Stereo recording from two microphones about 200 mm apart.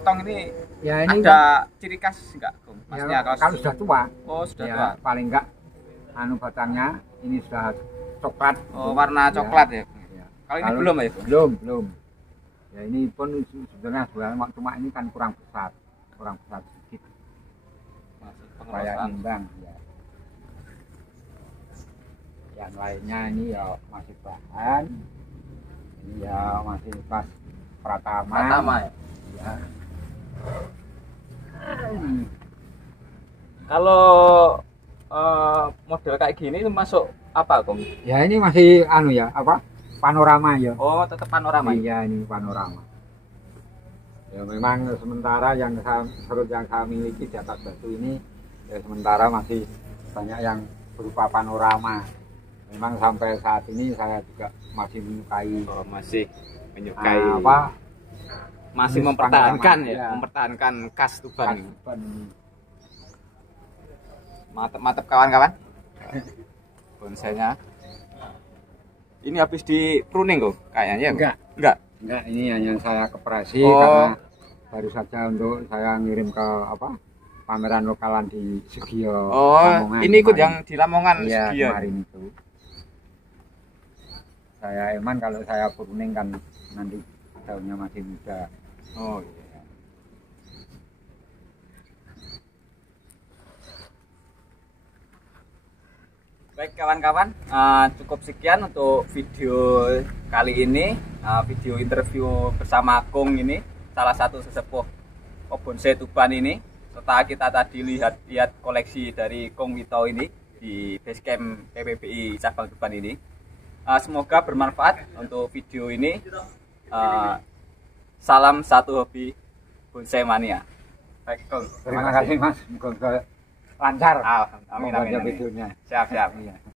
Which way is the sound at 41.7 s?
10° right (ahead or behind).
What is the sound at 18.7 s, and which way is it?
Speech, 15° right (ahead or behind).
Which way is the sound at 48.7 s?
15° right (ahead or behind).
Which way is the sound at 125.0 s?
5° left (ahead or behind).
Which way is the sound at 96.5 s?
10° right (ahead or behind).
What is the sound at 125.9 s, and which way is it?
A man's voice, 5° right (ahead or behind).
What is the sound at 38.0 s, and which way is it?
Speech, 30° right (ahead or behind).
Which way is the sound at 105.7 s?
10° right (ahead or behind).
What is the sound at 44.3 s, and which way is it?
Speech, 25° right (ahead or behind).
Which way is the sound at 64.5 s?
30° left (ahead or behind).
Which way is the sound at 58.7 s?
35° left (ahead or behind).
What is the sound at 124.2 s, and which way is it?
A man's voice, 5° right (ahead or behind).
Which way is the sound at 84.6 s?
10° right (ahead or behind).